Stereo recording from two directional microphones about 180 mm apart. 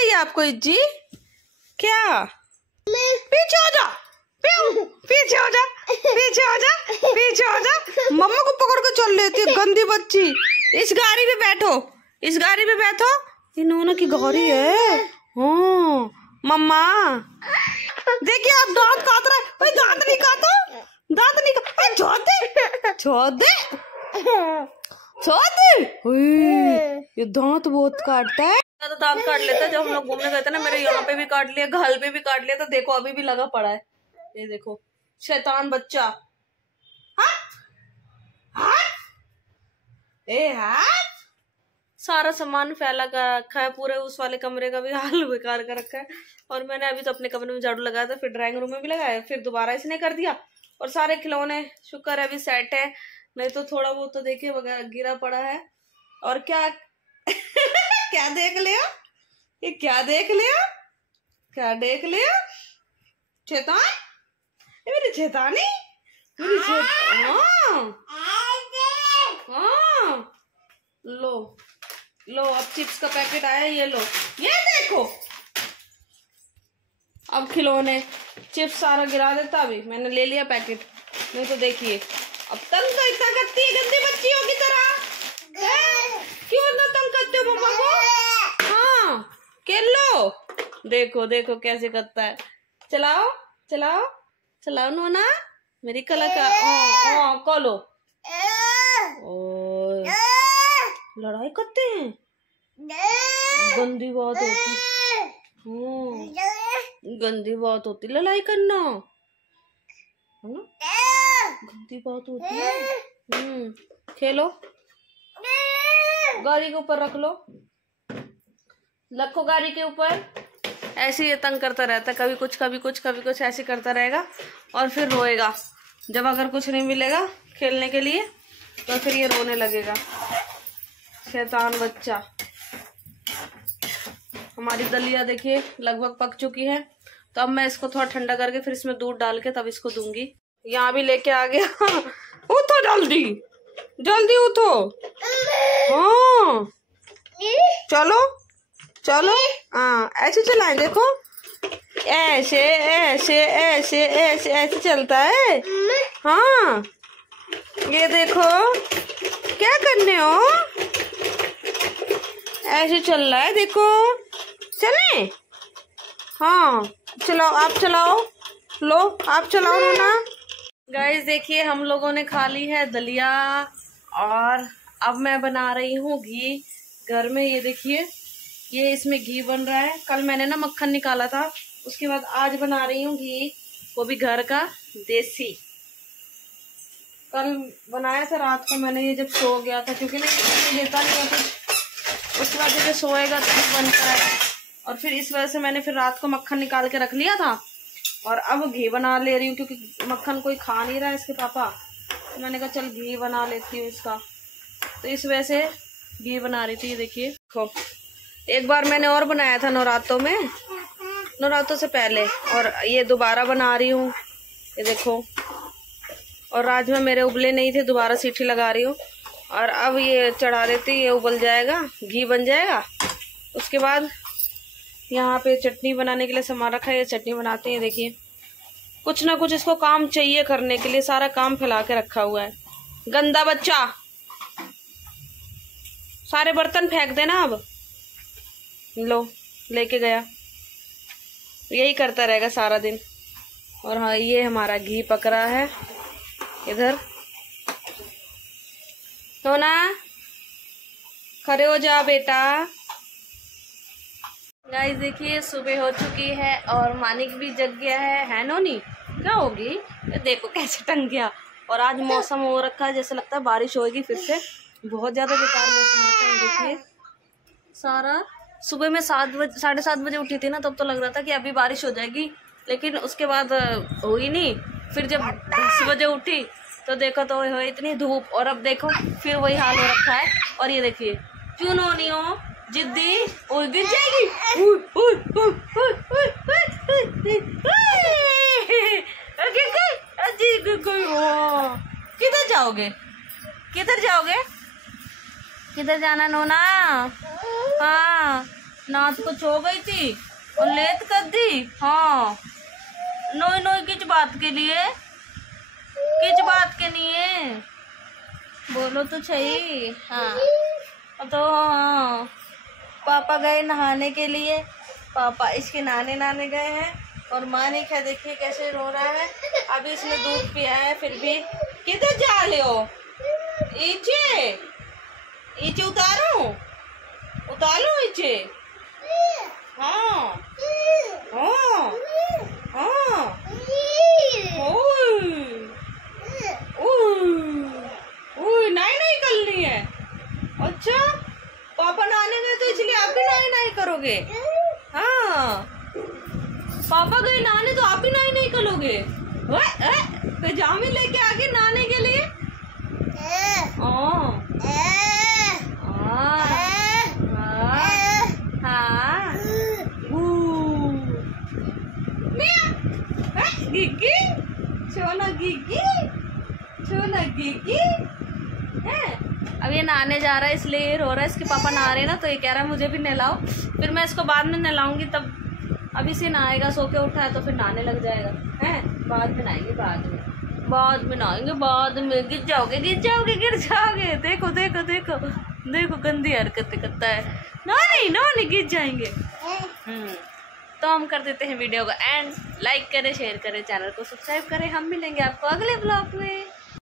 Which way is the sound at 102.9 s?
Centre (ahead or behind).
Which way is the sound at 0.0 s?
20° left (ahead or behind).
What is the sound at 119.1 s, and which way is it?
Speech, 30° right (ahead or behind).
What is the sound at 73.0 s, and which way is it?
Speech, 50° right (ahead or behind).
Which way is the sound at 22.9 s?
45° left (ahead or behind).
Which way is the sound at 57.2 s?
35° right (ahead or behind).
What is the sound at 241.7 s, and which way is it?
Speech, 5° left (ahead or behind).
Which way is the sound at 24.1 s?
15° left (ahead or behind).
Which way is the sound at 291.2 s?
15° right (ahead or behind).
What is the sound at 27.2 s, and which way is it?
Speech, 45° left (ahead or behind).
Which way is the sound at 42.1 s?
10° left (ahead or behind).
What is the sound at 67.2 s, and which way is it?
A woman's voice, 40° right (ahead or behind).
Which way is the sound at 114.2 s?
35° right (ahead or behind).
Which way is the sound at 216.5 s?
5° left (ahead or behind).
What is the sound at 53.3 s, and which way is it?
Speech, 15° right (ahead or behind).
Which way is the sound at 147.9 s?
20° left (ahead or behind).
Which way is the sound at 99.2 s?
35° right (ahead or behind).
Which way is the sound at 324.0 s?
35° right (ahead or behind).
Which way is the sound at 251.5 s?
20° left (ahead or behind).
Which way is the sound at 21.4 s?
40° left (ahead or behind).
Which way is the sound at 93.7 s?
35° right (ahead or behind).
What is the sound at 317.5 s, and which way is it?
A child's voice, 25° right (ahead or behind).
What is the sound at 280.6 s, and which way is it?
A woman's voice, 10° right (ahead or behind).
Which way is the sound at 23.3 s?
50° left (ahead or behind).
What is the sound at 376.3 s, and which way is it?
A woman's voice, 20° right (ahead or behind).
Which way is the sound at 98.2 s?
5° left (ahead or behind).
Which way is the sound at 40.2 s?
25° right (ahead or behind).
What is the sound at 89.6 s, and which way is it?
A woman's voice, 40° right (ahead or behind).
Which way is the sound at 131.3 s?
5° left (ahead or behind).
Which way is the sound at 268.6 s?
5° right (ahead or behind).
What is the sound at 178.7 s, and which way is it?
Speech, 40° right (ahead or behind).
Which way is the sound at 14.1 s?
15° left (ahead or behind).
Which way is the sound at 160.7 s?
60° left (ahead or behind).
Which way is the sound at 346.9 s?
20° right (ahead or behind).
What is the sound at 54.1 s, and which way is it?
Speech, 45° right (ahead or behind).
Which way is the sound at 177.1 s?
20° right (ahead or behind).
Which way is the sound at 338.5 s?
35° right (ahead or behind).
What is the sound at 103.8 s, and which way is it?
Speech, 35° right (ahead or behind).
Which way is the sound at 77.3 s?
45° right (ahead or behind).